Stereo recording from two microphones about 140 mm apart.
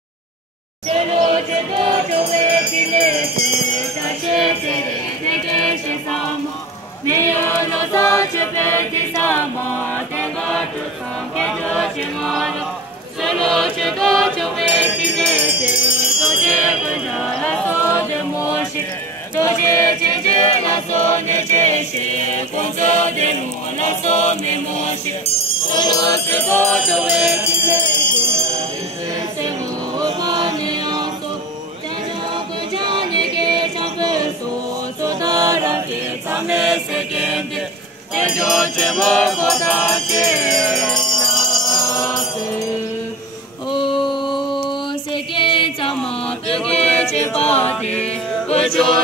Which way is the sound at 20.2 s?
45° left (ahead or behind).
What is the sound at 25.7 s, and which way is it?
Music, 30° left (ahead or behind).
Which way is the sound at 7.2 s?
15° left (ahead or behind).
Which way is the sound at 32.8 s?
35° right (ahead or behind).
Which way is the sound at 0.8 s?
45° right (ahead or behind).